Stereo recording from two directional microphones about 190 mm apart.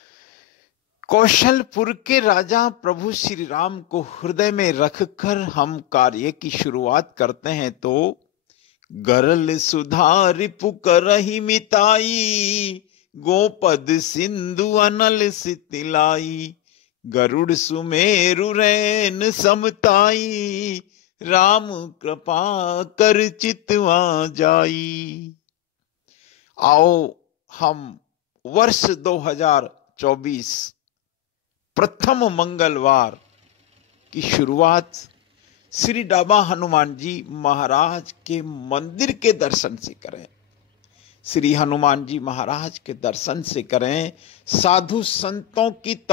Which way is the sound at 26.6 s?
45° left (ahead or behind).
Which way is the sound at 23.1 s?
40° left (ahead or behind).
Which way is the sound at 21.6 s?
25° left (ahead or behind).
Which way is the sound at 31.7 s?
45° left (ahead or behind).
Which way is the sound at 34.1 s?
45° left (ahead or behind).